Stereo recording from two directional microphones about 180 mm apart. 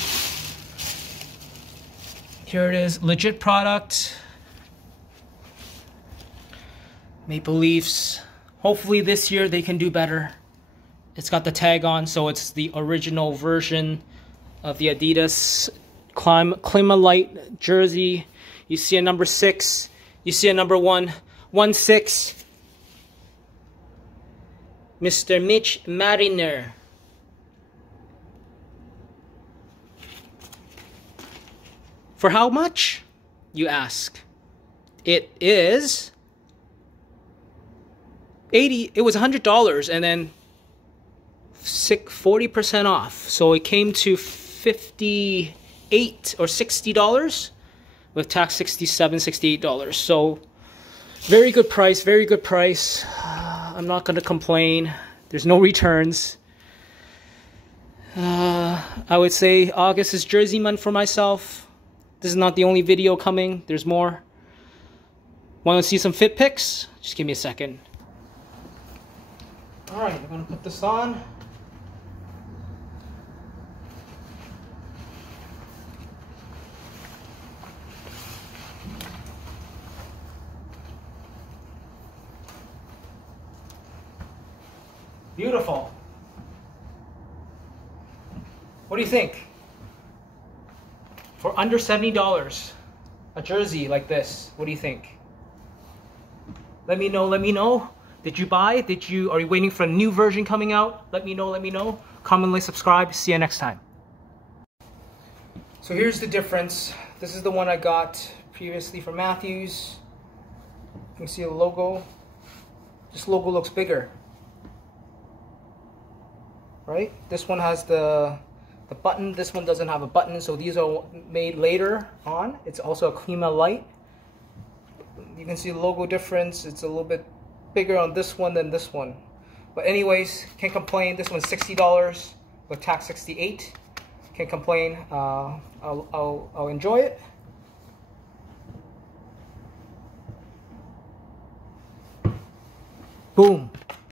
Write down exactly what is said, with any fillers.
Here it is, legit product. Maple Leafs. Hopefully this year they can do better. It's got the tag on, so it's the original version of the Adidas Clim Climalite jersey. You see a number six. You see a number one. One six. Mister Mitch Marner. For how much, you ask? It is eighty. It was one hundred dollars and then forty percent off. So it came to fifty-eight or sixty dollars with tax, sixty-seven, sixty-eight dollars. So very good price, very good price. I'm not going to complain. There's no returns. Uh, I would say August is jersey month for myself. This is not the only video coming. There's more. Want to see some fit pics? Just give me a second. Alright, I'm going to put this on. Beautiful. What do you think? For under seventy dollars, a jersey like this, what do you think? Let me know, let me know. Did you buy? Did you, are you waiting for a new version coming out? Let me know, let me know. Comment, like, subscribe. See you next time. So here's the difference. This is the one I got previously from Matthews. You can see the logo. This logo looks bigger. Right? This one has the the button. This one doesn't have a button, so these are made later on. It's also a Climalite. You can see the logo difference. It's a little bit bigger on this one than this one. But anyways, can't complain. This one's sixty dollars with tax, sixty-eight. Can't complain. Uh, I'll, I'll, I'll enjoy it. Boom.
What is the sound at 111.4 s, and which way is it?
Speech, 5° left (ahead or behind).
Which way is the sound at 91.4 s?
Centre (ahead or behind).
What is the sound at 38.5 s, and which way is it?
Speech, centre (ahead or behind).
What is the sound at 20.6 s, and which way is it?
Speech, centre (ahead or behind).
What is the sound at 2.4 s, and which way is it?
Speech, centre (ahead or behind).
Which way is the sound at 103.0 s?
Centre (ahead or behind).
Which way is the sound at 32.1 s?
5° left (ahead or behind).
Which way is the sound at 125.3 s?
Centre (ahead or behind).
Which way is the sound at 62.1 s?
5° left (ahead or behind).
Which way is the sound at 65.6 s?
Centre (ahead or behind).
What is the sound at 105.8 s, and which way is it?
Speech, centre (ahead or behind).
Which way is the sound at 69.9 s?
Centre (ahead or behind).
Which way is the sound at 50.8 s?
20° right (ahead or behind).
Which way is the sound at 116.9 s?
Centre (ahead or behind).